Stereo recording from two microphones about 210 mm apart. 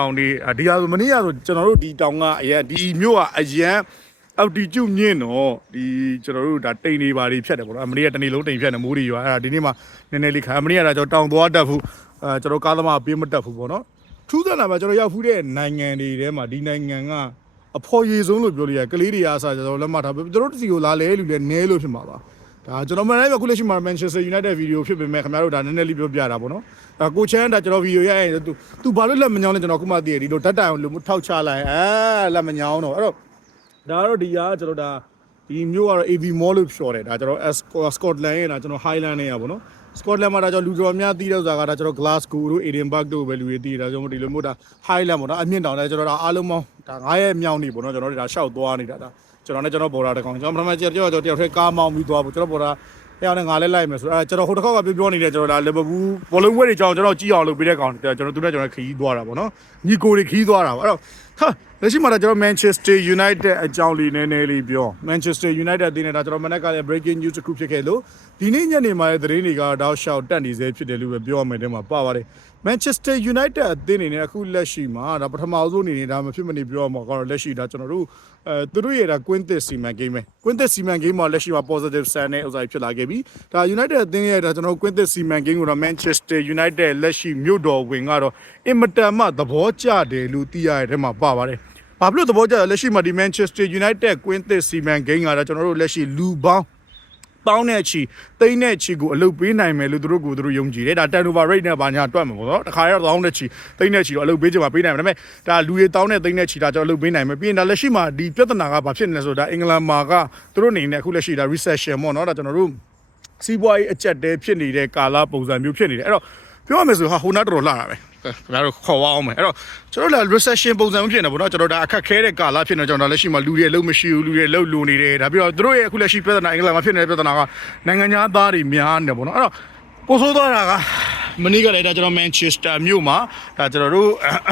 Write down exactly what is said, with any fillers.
အောင်ဒီဒီဟာဆိုမနေ့ကဆိုကျွန်တော်တို့ဒီတောင်ကအရင်ဒီမြို့ကအရင်အောက်တီကျုမြင့်တော့ဒီကျွန်တော်တို့ဒါတိန်နေပါတွေဖြတ်တယ်ပေါ့နော်မနေ့ကတနေ့လုံးတိန်ဖြတ်နေမိုးတွေရွာအဲ့ဒါဒီနေ့မှနည်းနည်းလေးခါမနေ့ကဒါကျွန်တော်တောင်သွားတက်ဘူးအဲကျွန်တော်ကားသမားပေးမတက်ဘူးပေါ့နော်ထူးဆန်းတာပါကျွန်တော်ရောက်ဖူးတဲ့နိုင်ငံတွေထဲမှာဒီနိုင်ငံကအဖော်ရည်ဆုံးလို့ပြောလို့ရကလေးတွေအားစားကျွန်တော်လက်မှတ်ထားပြီးကျွန်တော်တို့စီကိုလာလဲလူလဲနဲလို့ဖြစ်မှာပါဒါကျွန်တော်မှလည်းအခုလက်ရှိမှာ Manchester United ဗီဒီယိုဖြစ်ပေမဲ့ခင်ဗျားတို့ဒါနည်းနည်းလေးပြောပြတာပေါ့နော်အဲကိုချမ်းဒါကျွန်တော်ဗီဒီယိုရရင်သူသူဘာလို့လက်မညောင်းလဲကျွန်တော်ခုမှသိရဒီလိုဓာတ်တိုင်လို့ထောက်ချလိုက်အဲလက်မညောင်းတော့အဲ့တော့ဒါတော့ဒီဟာကျွန်တော်ဒါဒီမျိုးကတော့ A V Mall လို့ပြောတယ်ဒါကျွန်တော် Scotland ရဲ့ဒါကျွန်တော် Highland နဲ့ရပါတော့ Scotland မှာဒါကျွန်တော်လူတော်များသိတဲ့ဥစ္စာကဒါကျွန်တော် Glasgow တို့ Edinburgh တို့ပဲလူတွေသိတယ်ဒါကြောင့်မို့ဒီလိုမျိုးဒါ Highland ပေါ့နော်အမြင့်တောင်လဲကျွန်တော်ဒါအားလုံးပေါင်းဒါငါးရဲ့မြောက်နေပေါ့နော်ကျွန်တော်တို့ဒါရှောက်သွားနေတာဒါကျွန်တော်နဲ့ကျွန်တော်ဘော်ဒါတစ်ကောင်ကျွန်တော်ပထမကျကျွန်တော်တယောက်ထဲကားမောင်းပြီးသွားပေါ့ကျွန်တော်ဘော်ဒါတယောက်နဲ့ငါလဲလိုက်မယ်ဆိုတော့အဲကျွန်တော်ဟိုတစ်ခေါက်ကပြောပြောနေတယ်ကျွန်တော်ဒါ Liverpool ဘောလုံးဝဲတွေကျွန်တော်ကျွန်တော်ကြည့်အောင်လုပ်ပေးတဲ့ကောင်ကျွန်တော်သူနဲ့ကျွန်တော်ခီးသွားတာပေါ့နော်ညီကိုတွေခီးသွားတာပေါ့အဲ့တော့ဟာလက်ရှိမှာကျွန်တော် Manchester United အကြောင်းလေးနည်းနည်းလေးပြော Manchester United အသင်းနဲ့ဒါကျွန်တော်မနေ့ကလည်း breaking news တစ်ခုဖြစ်ခဲ့လို့ဒီနေ့ညနေမှာလည်းသတင်းတွေကတောက်လျှောက်တက်နေစေဖြစ်တယ်လို့ပဲပြောရမယ်တဲ့မှာပါပါတယ် Manchester United အသင်းနေနဲ့အခုလက်ရှိမှာဒါပထမဆုံးအနေနဲ့ဒါမဖြစ်မနေပြောရမှာကတော့လက်ရှိဒါကျွန်တော်တို့အဲသူတို့ရဲ့ဒါ Quintus Seaman game ပဲ Quintus Seaman game မှာလက်ရှိမှာ positive sign နဲ့ဥစားဖြစ်လာခဲ့ပြီဒါ United အသင်းရဲ့ဒါကျွန်တော် Quintus Seaman game ကိုတော့ Manchester United လက်ရှိမြို့တော်ဝင်ကတော့အင်မတန်မှသဘောကျတယ်လို့သိရတဲ့ထဲမှာပါပါတယ်ဘာဖြစ်လို့သဘောကျလဲလက်ရှိမှာဒီ Manchester United Quintus Seaman game ကတော့ကျွန်တော်တို့လက်ရှိလူပေါင်းပေါင်းတဲ့ချီတိန်းတဲ့ချီကိုအလုပ်ပေးနိုင်မယ်လို့သူတို့ကိုသူတို့ယုံကြည်တယ်ဒါ turnover rate နဲ့ဘာညာတွက်မှာပေါ့နော်တခါရတော့တောင်းတဲ့ချီတိန်းတဲ့ချီတော့အလုပ်ပေးကြမှာပေးနိုင်မှာဒါပေမဲ့ဒါလူတွေတောင်းတဲ့တိန်းတဲ့ချီဒါကျွန်တော်အလုပ်ပေးနိုင်မယ်ပြီးရင်ဒါလက်ရှိမှာဒီပြဿနာကဘာဖြစ်နေလဲဆိုတော့ဒါအင်္ဂလန်မှာကသူတို့နေနေအခုလက်ရှိဒါ recession ပေါ့နော်ဒါကျွန်တော်တို့စီးပွားရေးအကျက်တဲဖြစ်နေတဲ့ကာလပုံစံမျိုးဖြစ်နေတယ်အဲ့တော့ပြောရမယ်ဆိုဟာဟိုနာတော်တော်လှတာပဲခင်ဗျားတို့ခေါ်အောင်မယ်အဲ့တော့ကျွန်တော်လည်း recession ပုံစံမျိုးဖြစ်နေပေါ့နော်ကျွန်တော်ဒါအခက်ခဲတဲ့ကာလဖြစ်နေကျွန်တော်လက်ရှိမှာလူတွေအလုပ်မရှိဘူးလူတွေအလုပ်လိုနေတယ်ဒါပြီးတော့တို့ရဲ့အခုလက်ရှိပြဿနာအင်္ဂလန်မှာဖြစ်နေတဲ့ပြဿနာကနိုင်ငံသားတွေများနေပေါ့နော်အဲ့တော့ပိုဆိုးသွားတာကမနေ့ကလည်းဒါကျွန်တော် Manchester မြို့မှာဒါကျွန်တော်တို့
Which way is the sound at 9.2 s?
15° right (ahead or behind).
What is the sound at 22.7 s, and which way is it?
A man's voice, 20° right (ahead or behind).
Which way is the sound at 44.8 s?
15° right (ahead or behind).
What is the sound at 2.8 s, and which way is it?
Speech, 5° right (ahead or behind).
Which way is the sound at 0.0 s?
10° right (ahead or behind).